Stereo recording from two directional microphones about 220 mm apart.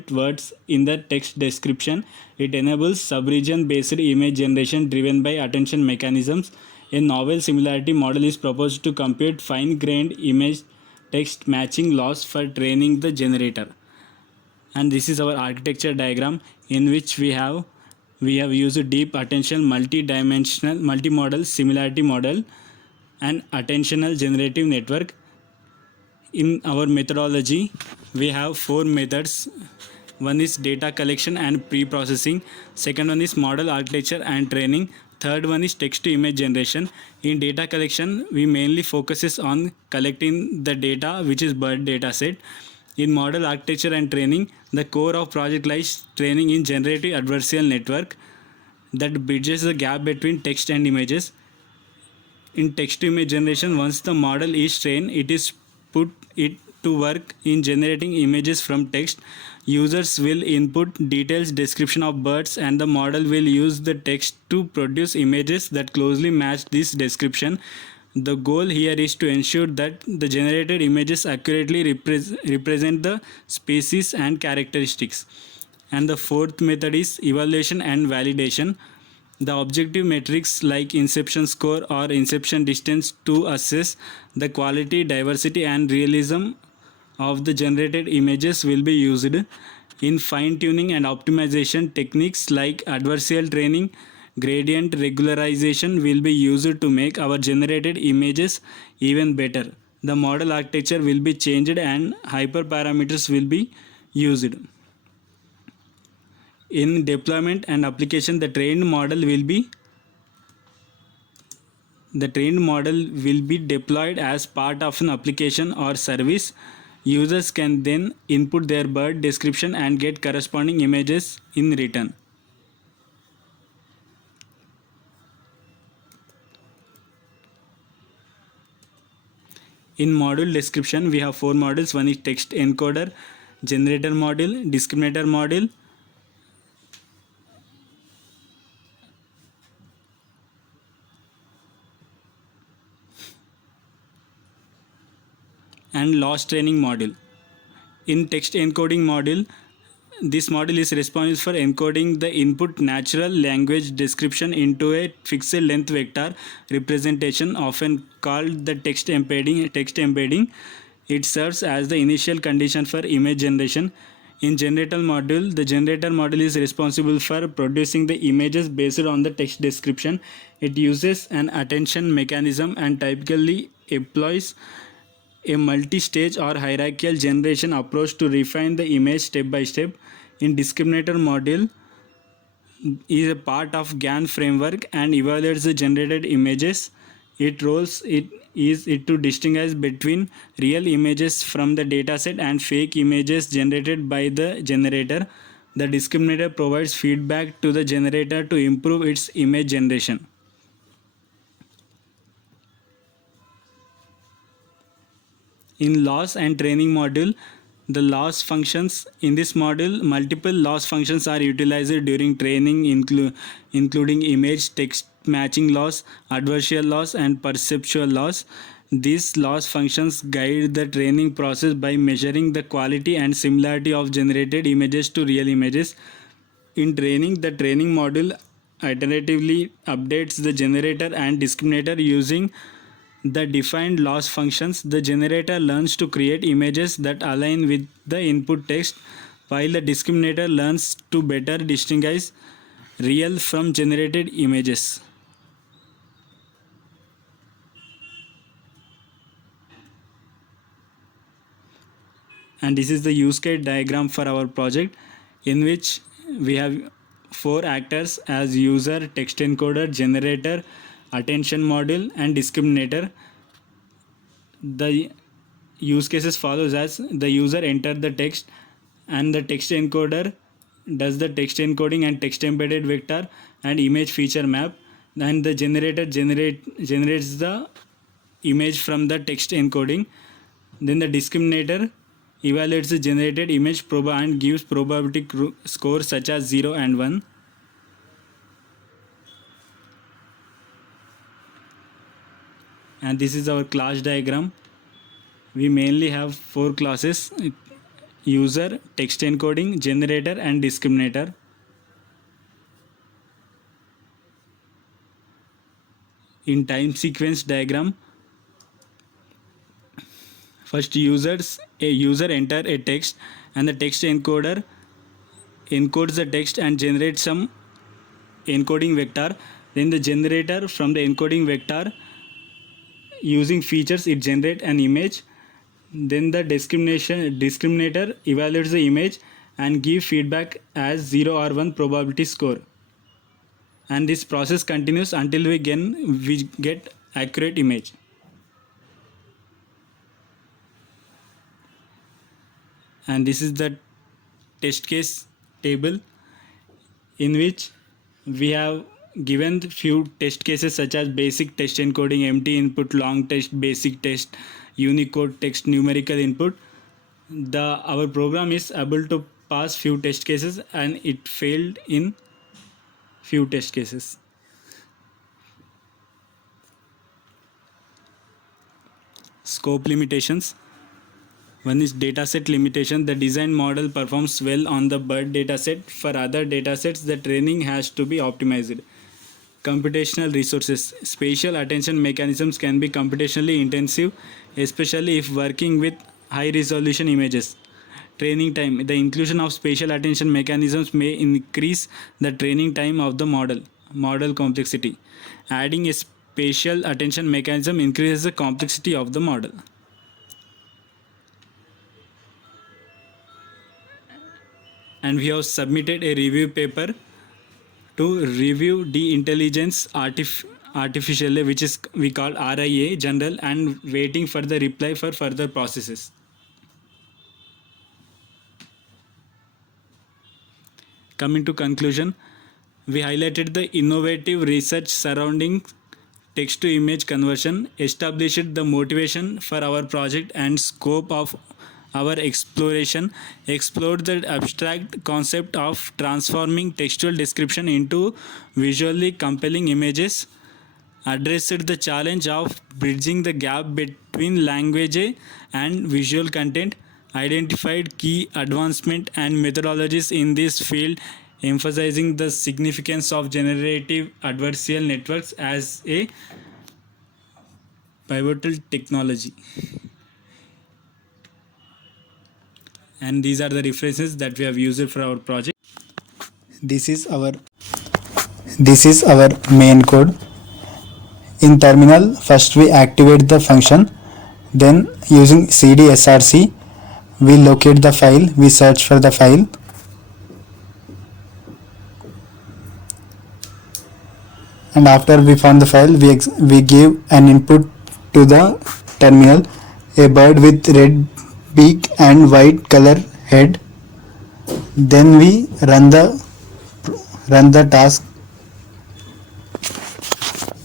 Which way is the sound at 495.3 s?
30° left (ahead or behind).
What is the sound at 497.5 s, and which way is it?
Speech, 35° left (ahead or behind).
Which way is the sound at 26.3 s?
40° left (ahead or behind).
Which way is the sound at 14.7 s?
45° left (ahead or behind).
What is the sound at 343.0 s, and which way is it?
Speech, 45° left (ahead or behind).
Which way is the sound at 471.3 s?
35° left (ahead or behind).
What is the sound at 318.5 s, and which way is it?
Speech, 40° left (ahead or behind).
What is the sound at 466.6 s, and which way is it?
Speech, 45° left (ahead or behind).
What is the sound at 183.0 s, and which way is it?
Speech, 45° left (ahead or behind).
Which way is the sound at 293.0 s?
45° left (ahead or behind).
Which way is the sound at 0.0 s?
35° left (ahead or behind).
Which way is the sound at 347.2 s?
40° left (ahead or behind).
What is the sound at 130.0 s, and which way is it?
Speech, 50° left (ahead or behind).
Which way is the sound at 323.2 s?
40° left (ahead or behind).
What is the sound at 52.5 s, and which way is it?
Speech, 50° left (ahead or behind).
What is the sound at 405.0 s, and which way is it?
A man's voice, 50° left (ahead or behind).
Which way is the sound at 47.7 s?
50° left (ahead or behind).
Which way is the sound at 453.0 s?
50° left (ahead or behind).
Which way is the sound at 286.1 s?
45° left (ahead or behind).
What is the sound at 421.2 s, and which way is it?
Speech, 50° left (ahead or behind).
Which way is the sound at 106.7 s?
45° left (ahead or behind).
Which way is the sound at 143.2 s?
50° left (ahead or behind).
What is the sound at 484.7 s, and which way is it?
Speech, 35° left (ahead or behind).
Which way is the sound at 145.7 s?
50° left (ahead or behind).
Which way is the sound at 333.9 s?
45° left (ahead or behind).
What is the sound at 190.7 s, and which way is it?
Speech, 40° left (ahead or behind).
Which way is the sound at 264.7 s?
45° left (ahead or behind).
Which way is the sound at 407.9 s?
50° left (ahead or behind).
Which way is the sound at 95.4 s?
45° left (ahead or behind).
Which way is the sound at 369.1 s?
45° left (ahead or behind).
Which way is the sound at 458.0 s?
50° left (ahead or behind).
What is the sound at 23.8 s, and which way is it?
Speech, 40° left (ahead or behind).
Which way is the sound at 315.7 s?
45° left (ahead or behind).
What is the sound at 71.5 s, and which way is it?
Speech, 45° left (ahead or behind).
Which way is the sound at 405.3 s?
50° left (ahead or behind).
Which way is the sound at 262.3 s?
40° left (ahead or behind).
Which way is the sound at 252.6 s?
40° left (ahead or behind).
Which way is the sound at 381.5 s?
50° left (ahead or behind).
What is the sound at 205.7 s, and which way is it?
Speech, 45° left (ahead or behind).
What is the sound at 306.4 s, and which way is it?
Speech, 50° left (ahead or behind).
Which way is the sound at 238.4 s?
45° left (ahead or behind).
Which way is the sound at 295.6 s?
45° left (ahead or behind).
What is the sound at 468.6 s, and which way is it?
A man's voice, 40° left (ahead or behind).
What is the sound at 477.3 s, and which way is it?
Speech, 35° left (ahead or behind).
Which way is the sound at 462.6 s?
50° left (ahead or behind).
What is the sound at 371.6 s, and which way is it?
Speech, 50° left (ahead or behind).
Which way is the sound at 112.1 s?
45° left (ahead or behind).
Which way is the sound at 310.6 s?
45° left (ahead or behind).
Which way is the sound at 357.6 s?
45° left (ahead or behind).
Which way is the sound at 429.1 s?
50° left (ahead or behind).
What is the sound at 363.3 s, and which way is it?
Speech, 40° left (ahead or behind).